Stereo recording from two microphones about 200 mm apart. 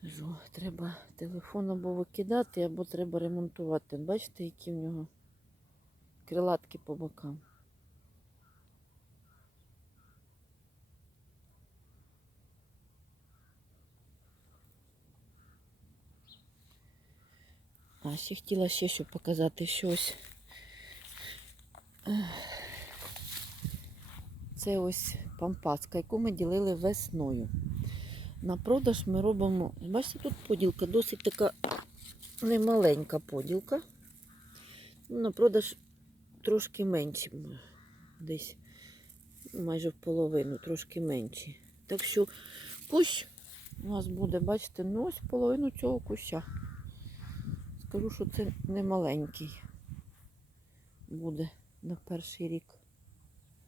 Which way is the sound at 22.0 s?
20° right (ahead or behind).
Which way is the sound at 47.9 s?
15° right (ahead or behind).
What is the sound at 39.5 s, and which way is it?
Speech, 15° right (ahead or behind).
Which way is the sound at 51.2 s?
5° right (ahead or behind).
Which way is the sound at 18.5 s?
25° right (ahead or behind).